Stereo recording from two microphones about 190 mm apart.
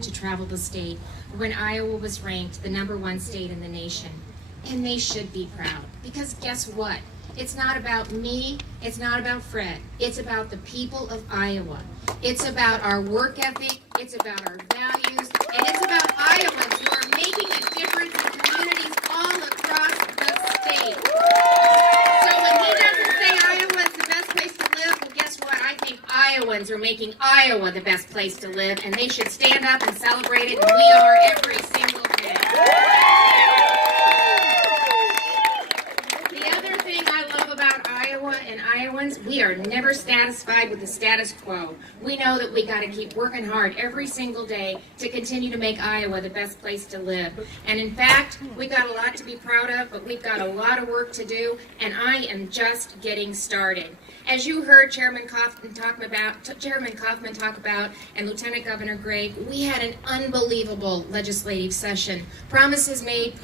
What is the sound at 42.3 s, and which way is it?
A woman's voice, 65° right (ahead or behind).